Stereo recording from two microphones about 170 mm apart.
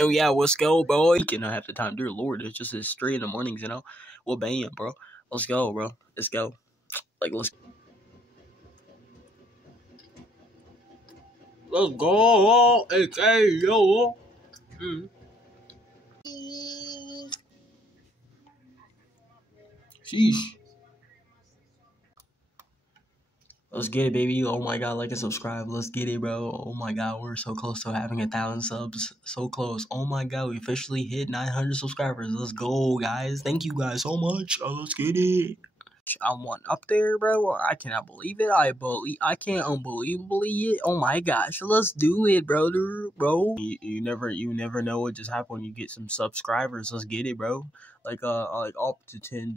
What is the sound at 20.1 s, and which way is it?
Speech, 25° left (ahead or behind).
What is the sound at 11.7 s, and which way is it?
Speech, 5° right (ahead or behind).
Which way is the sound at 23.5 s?
10° left (ahead or behind).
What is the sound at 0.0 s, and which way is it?
Speech, centre (ahead or behind).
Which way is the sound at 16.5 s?
25° left (ahead or behind).